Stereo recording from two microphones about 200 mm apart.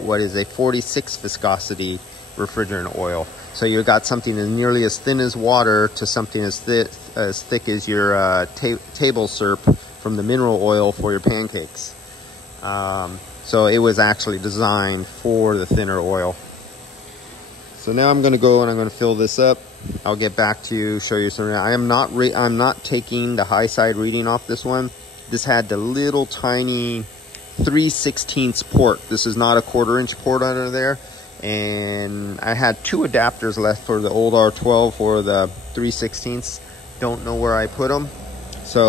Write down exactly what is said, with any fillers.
what is a forty-six viscosity refrigerant oil. So you've got something as nearly as thin as water to something as thick as thick as your uh, ta table syrup from the mineral oil for your pancakes. Um, so it was actually designed for the thinner oil. So now I'm going to go and I'm going to fill this up. I'll get back to you, show you something. I am not re I'm not taking the high side reading off this one. This had the little tiny three sixteenths port. This is not a quarter inch port under there. And I had two adapters left for the old R twelve for the three sixteenths. Don't know where I put them. So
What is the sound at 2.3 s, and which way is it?
Speech, 10° left (ahead or behind).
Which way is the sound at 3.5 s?
20° left (ahead or behind).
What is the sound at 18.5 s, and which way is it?
Speech, 25° left (ahead or behind).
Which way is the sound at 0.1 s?
20° left (ahead or behind).